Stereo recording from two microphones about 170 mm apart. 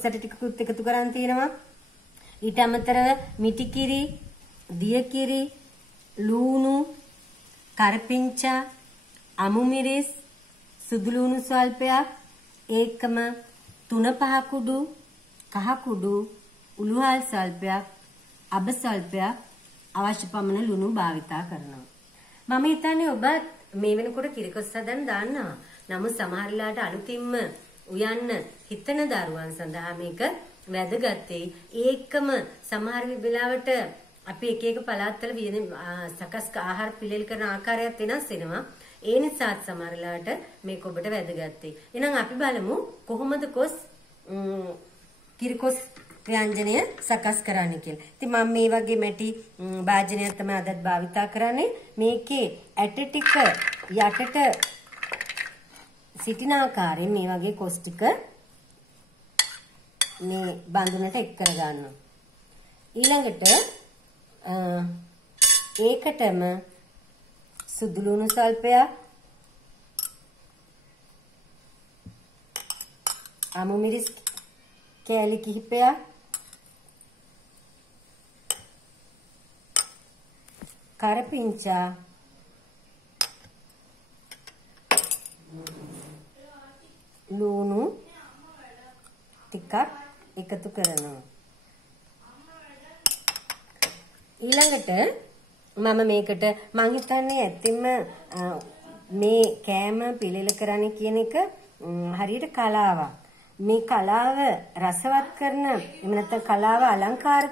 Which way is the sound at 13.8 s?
10° right (ahead or behind).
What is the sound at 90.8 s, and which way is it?
Speech, centre (ahead or behind).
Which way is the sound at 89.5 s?
15° right (ahead or behind).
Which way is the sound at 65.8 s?
25° right (ahead or behind).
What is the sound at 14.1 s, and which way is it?
A woman's voice, 20° right (ahead or behind).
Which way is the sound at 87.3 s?
15° right (ahead or behind).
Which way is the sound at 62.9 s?
30° right (ahead or behind).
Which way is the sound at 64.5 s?
25° right (ahead or behind).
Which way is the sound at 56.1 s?
15° right (ahead or behind).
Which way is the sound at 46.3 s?
15° right (ahead or behind).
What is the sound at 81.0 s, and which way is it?
A woman's voice, 15° right (ahead or behind).